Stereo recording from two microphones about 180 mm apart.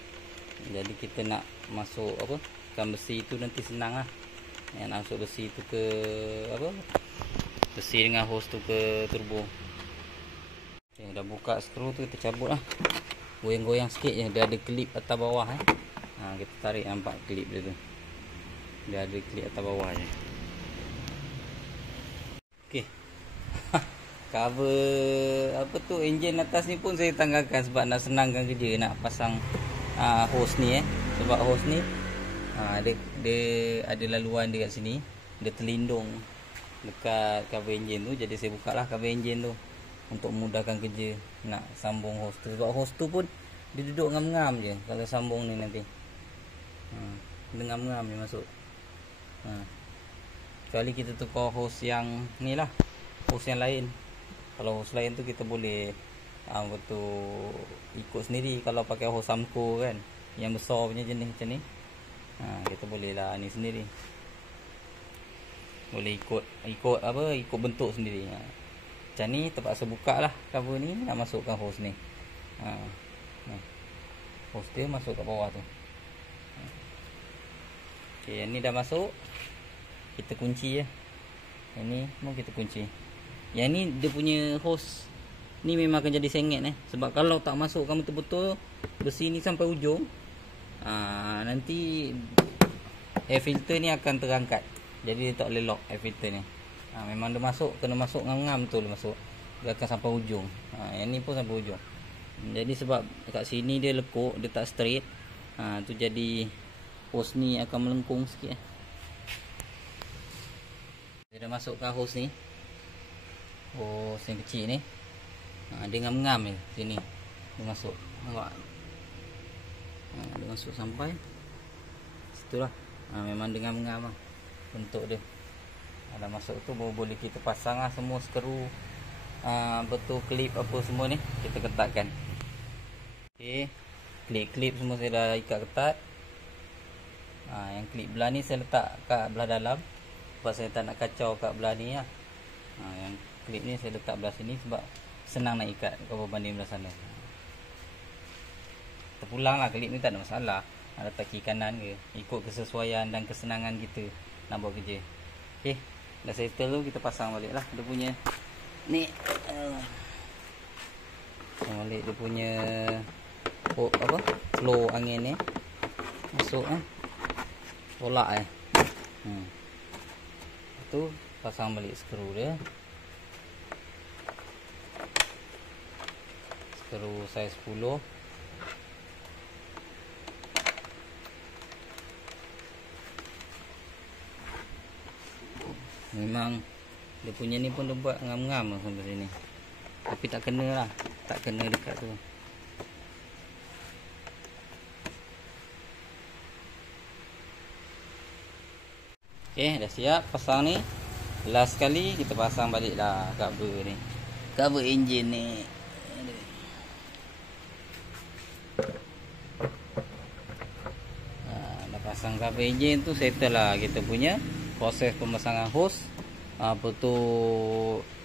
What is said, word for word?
Jadi kita nak masuk apa, kan besi tu nanti senang lah. Yang nak masuk besi tu ke apa, besi dengan hose tu ke turbo. Okay, dah buka skru tu, kita cabut lah. Goyang-goyang sikit je, dia ada klip atas bawah eh. Ha, kita tarik, nampak klip dia tu. Dia ada klip atas bawah je. Okey. Cover apa tu, enjin atas ni pun saya tanggalkan sebab nak senangkan kerja nak pasang uh, hose ni eh. Sebab hose ni uh, dia, dia ada laluan dia kat sini, dia terlindung dekat cover enjin tu. Jadi saya buka lah cover enjin tu untuk memudahkan kerja nak sambung hose tu. Sebab hose tu pun dia duduk ngam-ngam je kalau sambung ni nanti. Uh, dia ngam-ngam je masuk. Uh. Kecuali kita tukar hose yang ni lah, hose yang lain. Kalau hose lain tu kita boleh uh, betul ikut sendiri. Kalau pakai hose Samco kan, yang besar punya jenis macam ni, uh, kita boleh lah ni sendiri. Boleh ikut ikut apa, ikut bentuk sendiri. Uh. Macam ni terpaksa buka lah cover ni, nak masukkan hose ni. Uh. Uh. Hose dia masuk kat bawah tu. Uh. Okay, yang ni dah masuk. Kita kunci je. Yang ni mau kita kunci. Yang ni dia punya hose ni memang akan jadi sengit eh. Sebab kalau tak masukkan betul-betul besi ni sampai ujung, aa, nanti air filter ni akan terangkat. Jadi dia tak boleh lock air filter ni. Ha, memang dia masuk, kena masuk ngam-ngam betul masuk. Dia akan sampai ujung. Ha, yang ni pun sampai ujung. Jadi sebab kat sini dia lekuk, dia tak straight. Ha, tu jadi hose ni akan melengkung sikit eh. Dia dah masukkan hose ni, hose yang kecil ni, ha, dia ngam-ngam je sini. Dia masuk, nampak? Ha, dia masuk sampai situlah. Ha, memang dia ngam-ngam lah bentuk dia. Ha, dah masuk tu baru boleh kita pasang lah semua skru, ha, betul klip apa semua ni kita ketatkan. Ok, klip-klip semua saya dah ikat ketat. Ha, yang klip belah ni saya letak kat belah dalam sebab saya tak nak kacau kat belah ni lah. Ha, yang klip ni saya letak belah sini sebab senang nak ikat kalau berbanding belah sana. Terpulang lah, klip ni tak ada masalah. Nak letak kiri kanan ke, ikut kesesuaian dan kesenangan kita nak buat kerja. Ok, dah settle tu, kita pasang balik lah dia punya ni. Pasang balik dia punya oh, apa, flow angin ni masuk eh, tolak eh. Hmm. Tu pasang balik skru dia, skru saiz sepuluh. Memang dia punya ni pun dia buat ngam-ngam sampai sini, tapi tak kena lah, tak kena dekat tu. Ok, dah siap pasang ni. Last sekali kita pasang balik dah cover ni, cover enjin ni. Ha, dah pasang cover enjin tu, settle lah kita punya proses pemasangan hose. Apa tu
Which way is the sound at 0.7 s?
10° left (ahead or behind).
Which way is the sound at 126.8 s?
15° left (ahead or behind).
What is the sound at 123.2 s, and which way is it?
Speech, 10° left (ahead or behind).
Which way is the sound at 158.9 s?
10° right (ahead or behind).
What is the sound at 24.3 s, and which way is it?
Speech, centre (ahead or behind).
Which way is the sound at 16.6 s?
10° left (ahead or behind).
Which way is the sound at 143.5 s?
5° left (ahead or behind).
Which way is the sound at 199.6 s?
Centre (ahead or behind).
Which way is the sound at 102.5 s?
Centre (ahead or behind).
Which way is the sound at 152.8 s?
5° left (ahead or behind).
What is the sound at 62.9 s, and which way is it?
Speech, 15° left (ahead or behind).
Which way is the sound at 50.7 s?
10° left (ahead or behind).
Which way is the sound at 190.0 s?
Centre (ahead or behind).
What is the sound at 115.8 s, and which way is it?
A man's voice, 10° left (ahead or behind).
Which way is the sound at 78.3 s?
10° left (ahead or behind).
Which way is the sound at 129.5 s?
20° left (ahead or behind).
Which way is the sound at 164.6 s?
20° right (ahead or behind).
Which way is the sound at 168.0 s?
20° right (ahead or behind).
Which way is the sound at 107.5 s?
10° right (ahead or behind).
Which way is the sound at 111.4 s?
5° left (ahead or behind).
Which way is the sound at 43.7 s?
15° left (ahead or behind).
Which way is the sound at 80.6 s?
10° left (ahead or behind).